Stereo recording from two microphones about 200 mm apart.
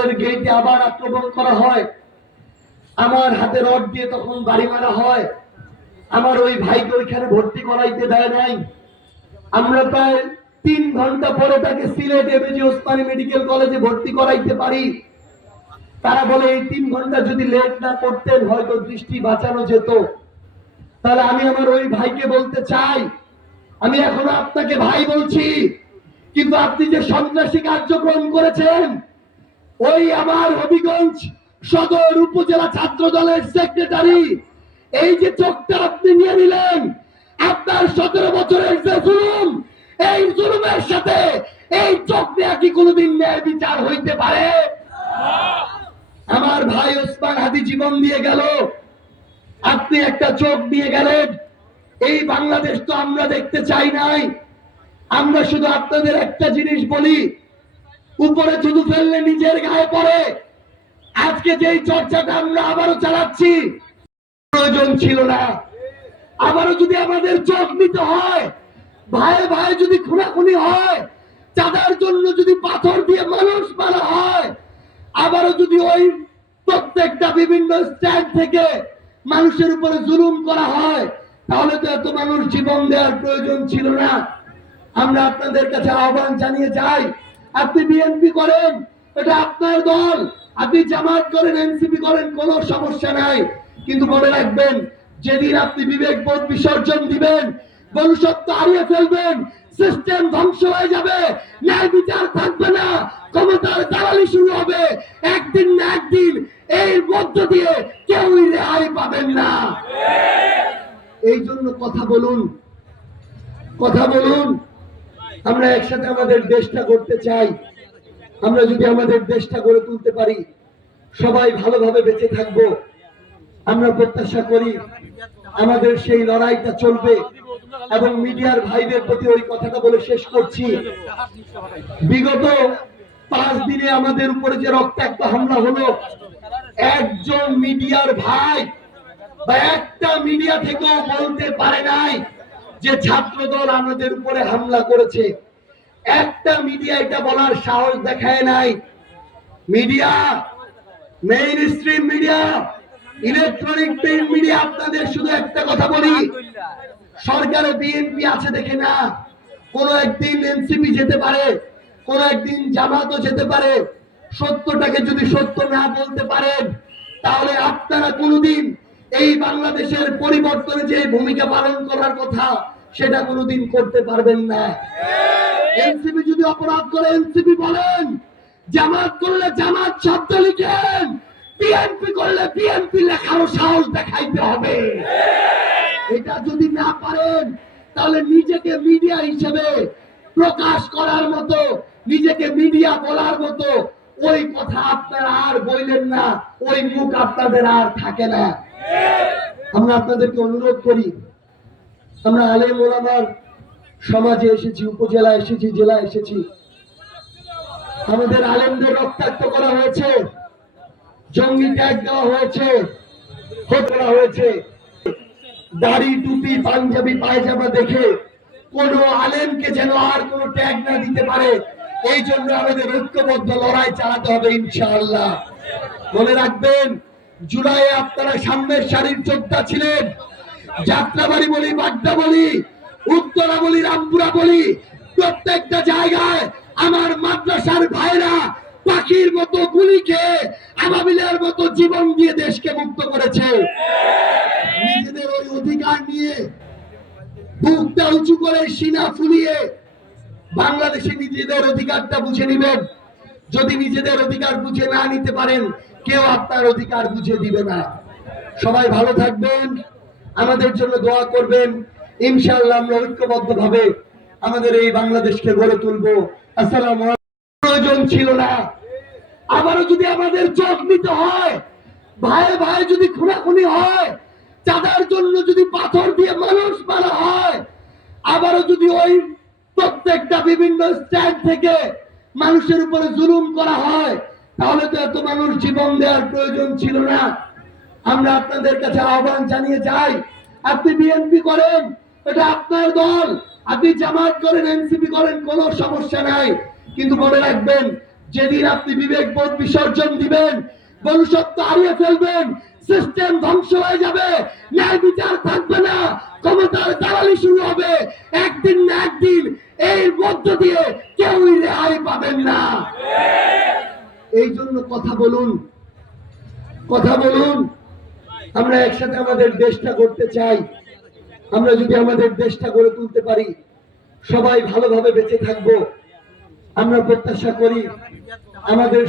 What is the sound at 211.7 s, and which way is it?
A man's voice, 55° left (ahead or behind).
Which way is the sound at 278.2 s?
50° left (ahead or behind).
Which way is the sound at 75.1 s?
50° left (ahead or behind).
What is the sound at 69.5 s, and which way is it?
A man's voice, 50° left (ahead or behind).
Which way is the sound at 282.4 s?
55° left (ahead or behind).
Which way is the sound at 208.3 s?
55° left (ahead or behind).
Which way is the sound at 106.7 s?
5° right (ahead or behind).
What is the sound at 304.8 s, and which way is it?
A man's voice, 50° left (ahead or behind).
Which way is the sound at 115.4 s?
50° left (ahead or behind).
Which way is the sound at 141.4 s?
55° left (ahead or behind).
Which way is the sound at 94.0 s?
50° left (ahead or behind).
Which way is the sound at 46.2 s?
50° left (ahead or behind).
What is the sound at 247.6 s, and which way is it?
A man's voice, 50° left (ahead or behind).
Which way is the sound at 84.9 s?
55° left (ahead or behind).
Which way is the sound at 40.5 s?
50° left (ahead or behind).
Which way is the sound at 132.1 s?
55° left (ahead or behind).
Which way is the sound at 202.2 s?
55° left (ahead or behind).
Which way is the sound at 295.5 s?
50° left (ahead or behind).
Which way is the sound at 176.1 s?
50° left (ahead or behind).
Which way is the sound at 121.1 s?
55° left (ahead or behind).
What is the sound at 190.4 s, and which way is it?
A man's voice, 50° left (ahead or behind).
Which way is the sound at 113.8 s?
50° left (ahead or behind).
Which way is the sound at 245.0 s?
50° left (ahead or behind).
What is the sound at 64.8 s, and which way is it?
A man's voice, 50° left (ahead or behind).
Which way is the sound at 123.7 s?
55° left (ahead or behind).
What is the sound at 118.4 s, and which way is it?
Speech, 55° left (ahead or behind).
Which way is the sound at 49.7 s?
50° left (ahead or behind).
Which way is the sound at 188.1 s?
50° left (ahead or behind).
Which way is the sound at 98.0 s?
50° left (ahead or behind).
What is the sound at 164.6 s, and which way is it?
Speech, 50° left (ahead or behind).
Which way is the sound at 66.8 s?
50° left (ahead or behind).